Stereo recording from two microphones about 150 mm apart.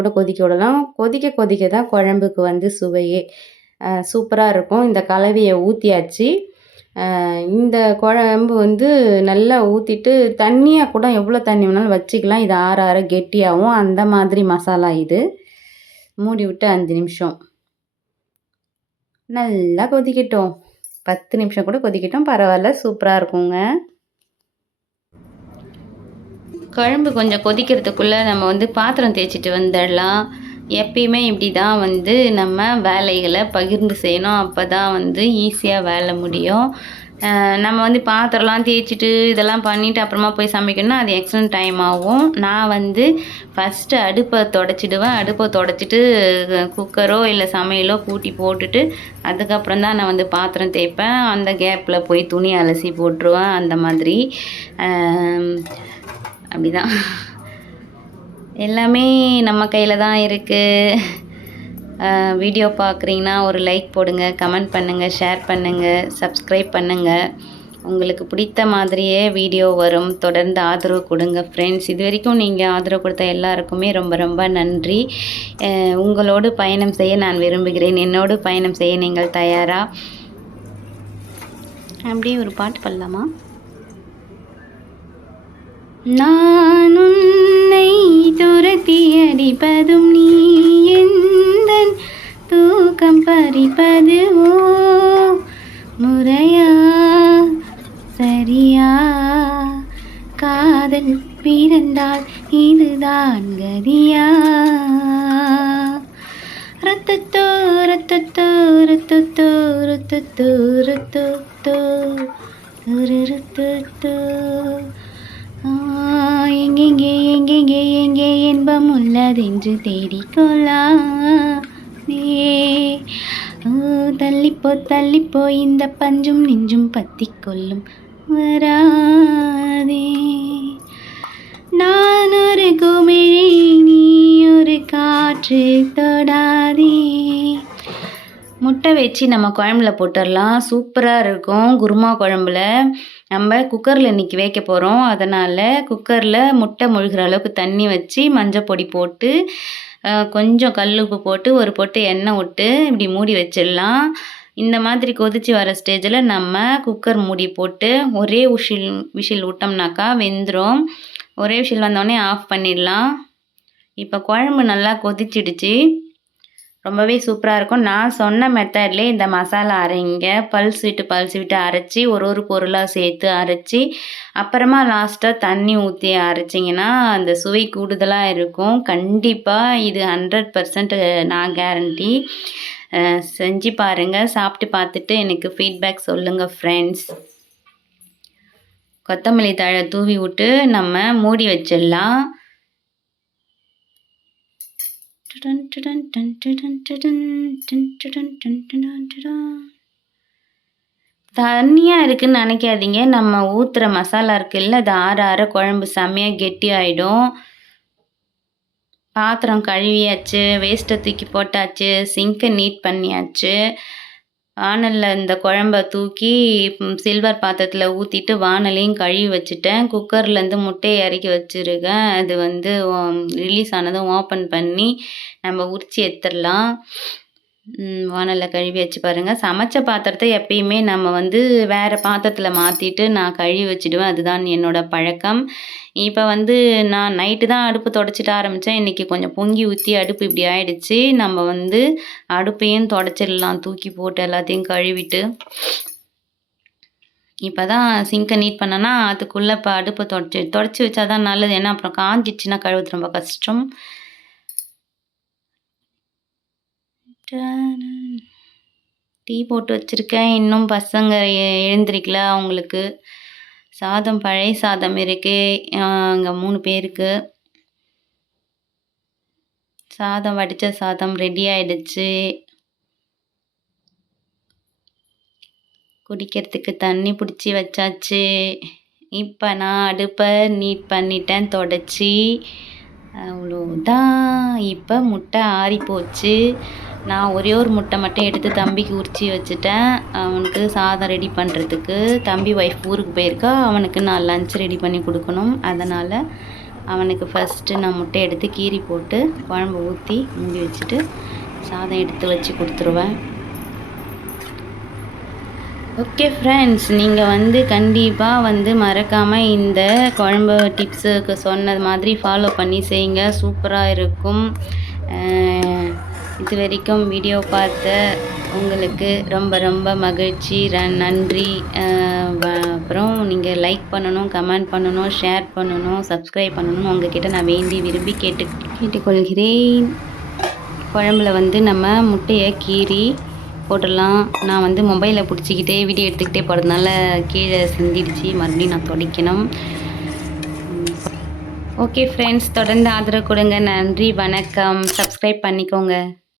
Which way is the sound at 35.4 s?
10° right (ahead or behind).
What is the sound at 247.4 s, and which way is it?
Speech, centre (ahead or behind).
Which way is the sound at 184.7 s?
Centre (ahead or behind).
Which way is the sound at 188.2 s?
Centre (ahead or behind).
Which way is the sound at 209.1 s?
Centre (ahead or behind).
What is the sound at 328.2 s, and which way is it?
A woman's voice, 5° right (ahead or behind).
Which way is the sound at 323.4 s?
Centre (ahead or behind).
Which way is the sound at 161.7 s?
Centre (ahead or behind).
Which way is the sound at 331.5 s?
10° right (ahead or behind).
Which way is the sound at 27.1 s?
5° right (ahead or behind).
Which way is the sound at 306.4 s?
Centre (ahead or behind).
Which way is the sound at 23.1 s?
15° right (ahead or behind).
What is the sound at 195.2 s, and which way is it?
Speech, centre (ahead or behind).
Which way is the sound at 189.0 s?
Centre (ahead or behind).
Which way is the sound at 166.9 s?
5° left (ahead or behind).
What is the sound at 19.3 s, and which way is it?
Speech, 25° right (ahead or behind).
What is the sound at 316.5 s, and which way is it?
Speech, centre (ahead or behind).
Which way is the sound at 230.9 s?
Centre (ahead or behind).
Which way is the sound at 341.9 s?
5° right (ahead or behind).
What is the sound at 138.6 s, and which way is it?
Speech, 5° right (ahead or behind).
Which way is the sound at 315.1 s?
Centre (ahead or behind).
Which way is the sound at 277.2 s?
5° right (ahead or behind).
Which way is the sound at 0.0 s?
25° right (ahead or behind).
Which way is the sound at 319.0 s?
Centre (ahead or behind).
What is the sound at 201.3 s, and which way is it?
Speech, centre (ahead or behind).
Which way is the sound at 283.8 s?
Centre (ahead or behind).